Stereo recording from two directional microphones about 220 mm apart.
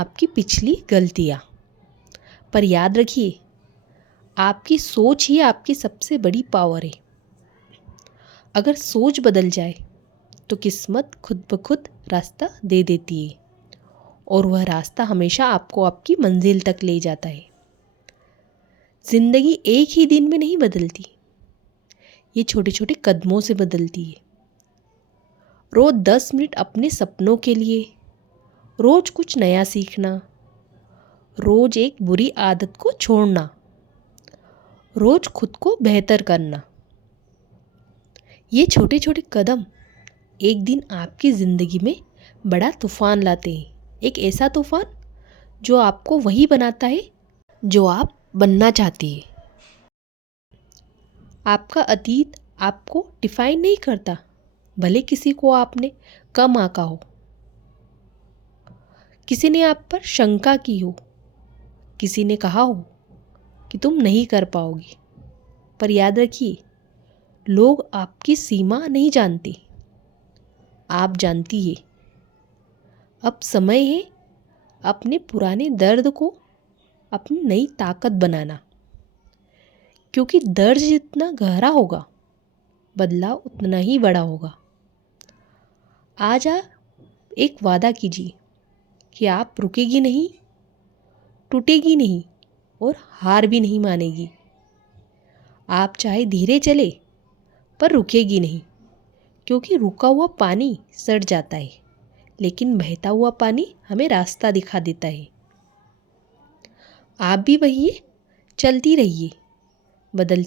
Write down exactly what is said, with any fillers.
आपकी पिछली गलतियाँ। पर याद रखिए, आपकी सोच ही आपकी सबसे बड़ी पावर है। अगर सोच बदल जाए तो किस्मत खुद ब खुद रास्ता दे देती है, और वह रास्ता हमेशा आपको आपकी मंजिल तक ले जाता है। ज़िंदगी एक ही दिन में नहीं बदलती, ये छोटे छोटे कदमों से बदलती है। रोज़ दस मिनट अपने सपनों के लिए, रोज़ कुछ नया सीखना, रोज़ एक बुरी आदत को छोड़ना, रोज़ खुद को बेहतर करना। ये छोटे छोटे कदम एक दिन आपकी ज़िंदगी में बड़ा तूफ़ान लाते हैं। एक ऐसा तूफ़ान जो आपको वही बनाता है जो आप बनना चाहती है। आपका अतीत आपको डिफाइन नहीं करता, भले किसी को आपने कम आंका हो, किसी ने आप पर शंका की हो, किसी ने कहा हो कि तुम नहीं कर पाओगी। पर याद रखिए, लोग आपकी सीमा नहीं जानते, आप जानती है। अब समय है अपने पुराने दर्द को अपनी नई ताकत बनाना, क्योंकि दर्द जितना गहरा होगा, बदलाव उतना ही बड़ा होगा। आज आप एक वादा कीजिए कि आप रुकेगी नहीं, टूटेगी नहीं और हार भी नहीं मानेगी। आप चाहे धीरे चले पर रुकेगी नहीं, क्योंकि रुका हुआ पानी सड़ जाता है, लेकिन बहता हुआ पानी हमें रास्ता दिखा देता है। आप भी वही चलती रहिए, बदल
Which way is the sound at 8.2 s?
45° right (ahead or behind).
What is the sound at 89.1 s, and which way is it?
Speech, 40° right (ahead or behind).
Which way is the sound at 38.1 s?
45° right (ahead or behind).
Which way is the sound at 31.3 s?
40° right (ahead or behind).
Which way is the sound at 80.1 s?
40° right (ahead or behind).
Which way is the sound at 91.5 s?
40° right (ahead or behind).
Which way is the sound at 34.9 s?
40° right (ahead or behind).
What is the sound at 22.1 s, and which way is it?
Speech, 40° right (ahead or behind).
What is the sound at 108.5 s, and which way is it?
Speech, 40° right (ahead or behind).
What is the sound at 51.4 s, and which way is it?
A woman's voice, 40° right (ahead or behind).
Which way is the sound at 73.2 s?
40° right (ahead or behind).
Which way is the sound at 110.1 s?
40° right (ahead or behind).